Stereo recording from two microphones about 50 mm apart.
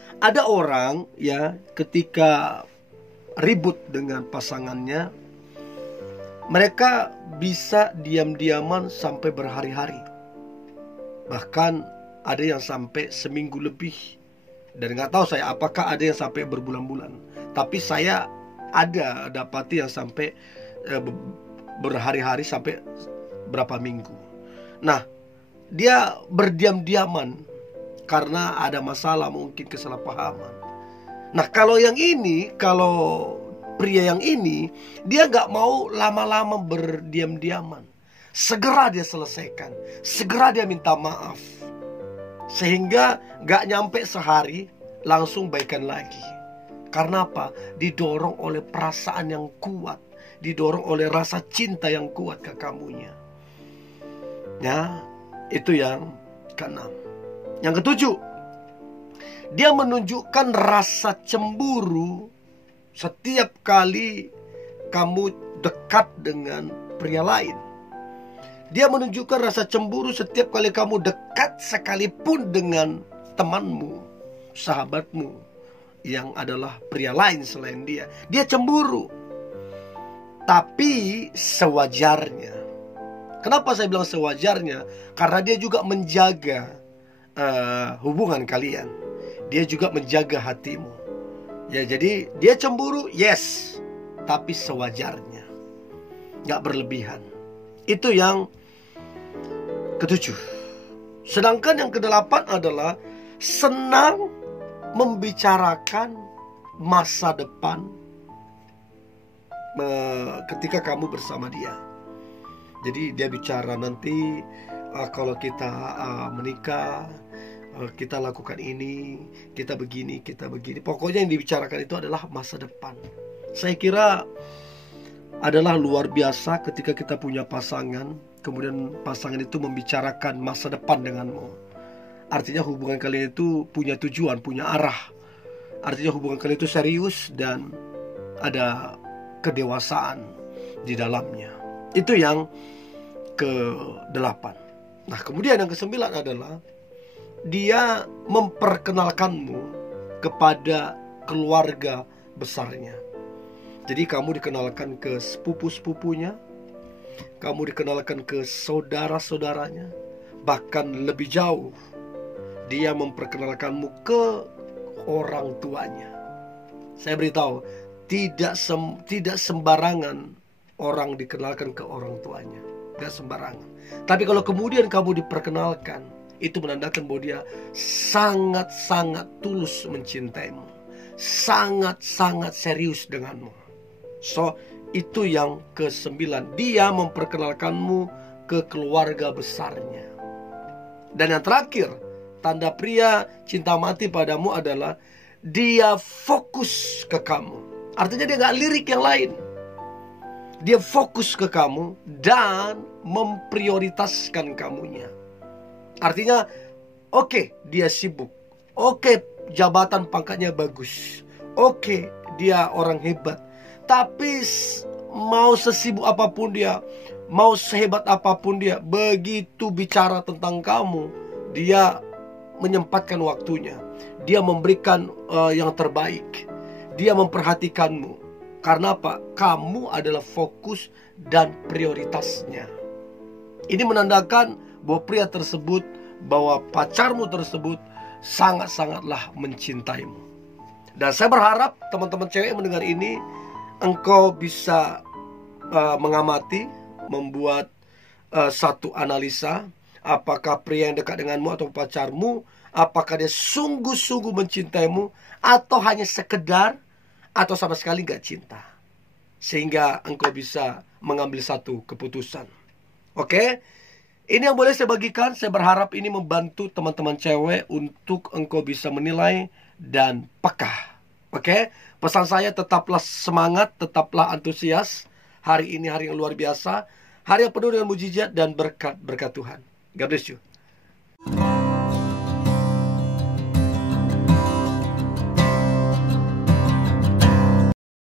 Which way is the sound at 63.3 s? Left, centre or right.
Left.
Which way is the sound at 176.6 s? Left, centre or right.
Left.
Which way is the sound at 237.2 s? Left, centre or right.
Left.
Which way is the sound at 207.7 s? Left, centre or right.
Left.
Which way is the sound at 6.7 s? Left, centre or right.
Left.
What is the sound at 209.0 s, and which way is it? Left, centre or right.
Speech, left.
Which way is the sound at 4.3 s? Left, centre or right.
Centre.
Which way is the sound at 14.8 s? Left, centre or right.
Left.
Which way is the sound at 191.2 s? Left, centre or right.
Left.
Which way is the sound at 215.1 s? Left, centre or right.
Left.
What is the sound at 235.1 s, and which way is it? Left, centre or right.
Speech, left.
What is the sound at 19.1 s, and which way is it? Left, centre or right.
Speech, left.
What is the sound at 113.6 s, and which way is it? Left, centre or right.
Speech, left.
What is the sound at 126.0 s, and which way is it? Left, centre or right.
Speech, centre.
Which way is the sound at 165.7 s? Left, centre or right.
Left.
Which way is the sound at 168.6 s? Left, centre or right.
Left.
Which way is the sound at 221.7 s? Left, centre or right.
Left.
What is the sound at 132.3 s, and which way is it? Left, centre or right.
Speech, left.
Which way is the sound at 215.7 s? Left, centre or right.
Left.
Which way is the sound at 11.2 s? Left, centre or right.
Left.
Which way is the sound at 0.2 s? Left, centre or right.
Left.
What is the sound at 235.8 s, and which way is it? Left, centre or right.
Speech, centre.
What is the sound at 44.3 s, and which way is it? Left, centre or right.
Speech, left.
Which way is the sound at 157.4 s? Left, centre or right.
Left.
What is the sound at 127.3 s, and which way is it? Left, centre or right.
Speech, left.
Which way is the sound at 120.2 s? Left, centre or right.
Left.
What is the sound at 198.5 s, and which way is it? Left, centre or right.
Speech, centre.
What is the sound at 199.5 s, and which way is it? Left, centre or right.
Music, centre.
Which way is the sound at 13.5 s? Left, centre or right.
Left.